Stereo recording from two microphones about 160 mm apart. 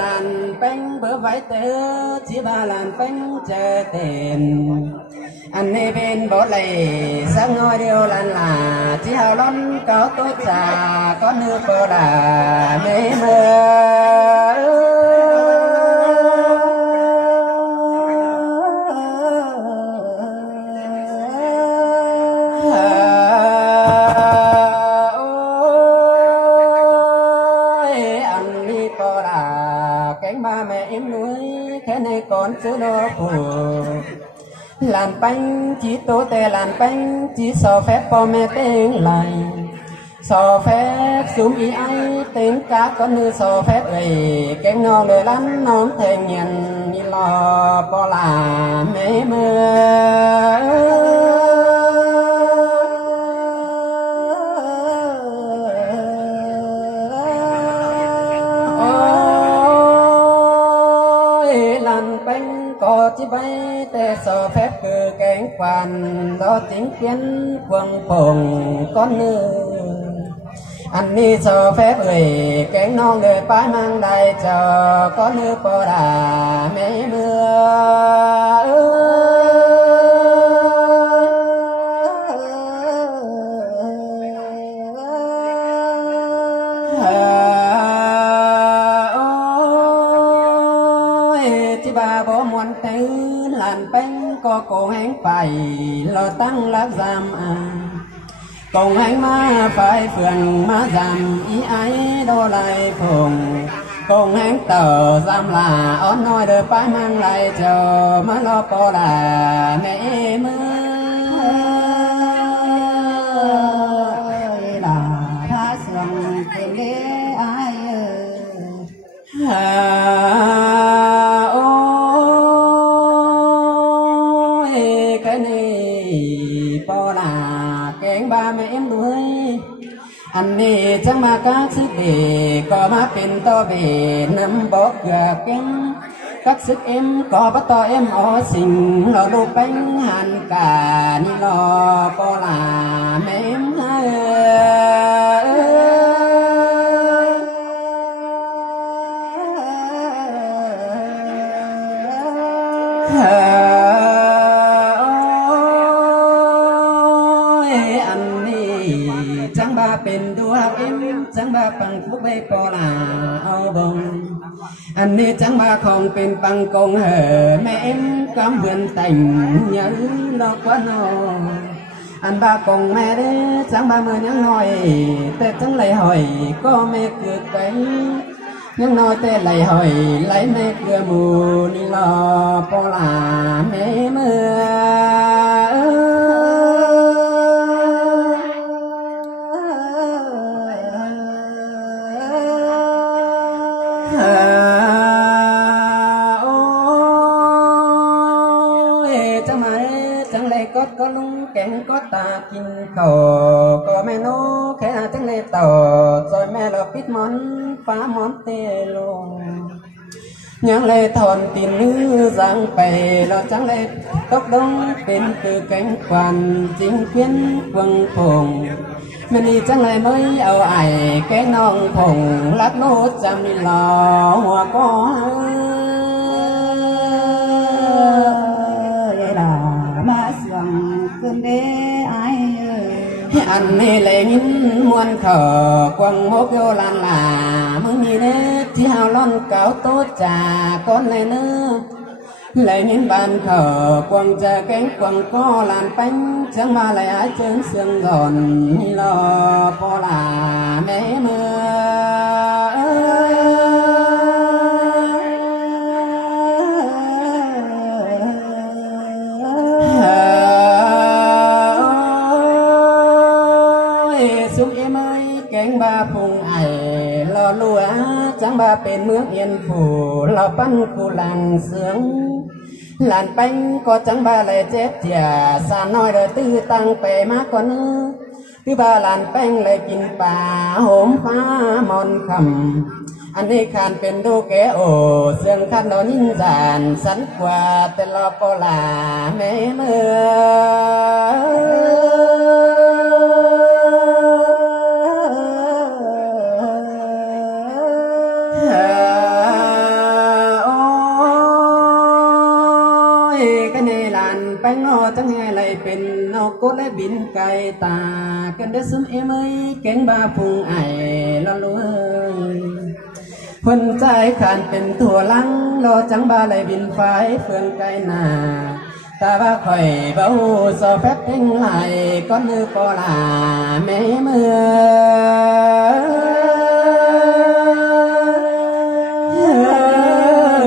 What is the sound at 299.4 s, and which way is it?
Music, 15° right (ahead or behind).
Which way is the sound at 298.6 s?
70° right (ahead or behind).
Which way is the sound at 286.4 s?
30° right (ahead or behind).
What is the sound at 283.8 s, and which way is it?
Speech, 30° right (ahead or behind).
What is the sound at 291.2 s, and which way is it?
Music, 30° right (ahead or behind).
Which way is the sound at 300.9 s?
85° right.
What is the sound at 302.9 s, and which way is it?
Music, 80° right.